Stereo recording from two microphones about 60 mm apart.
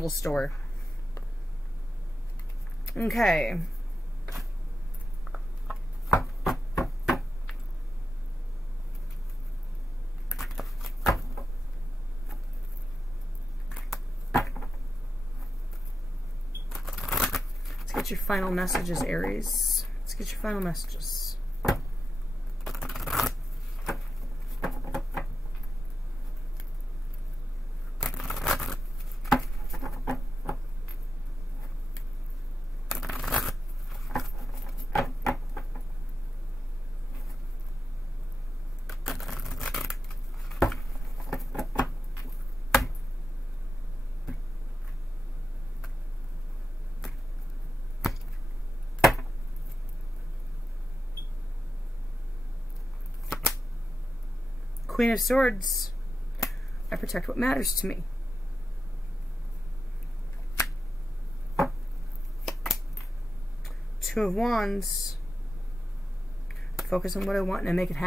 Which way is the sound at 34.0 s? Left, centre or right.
Centre.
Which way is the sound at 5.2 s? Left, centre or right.
Centre.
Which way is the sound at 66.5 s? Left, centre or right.
Centre.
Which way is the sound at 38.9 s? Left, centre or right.
Centre.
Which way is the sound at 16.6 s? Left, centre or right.
Centre.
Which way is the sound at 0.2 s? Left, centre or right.
Left.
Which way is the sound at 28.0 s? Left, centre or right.
Centre.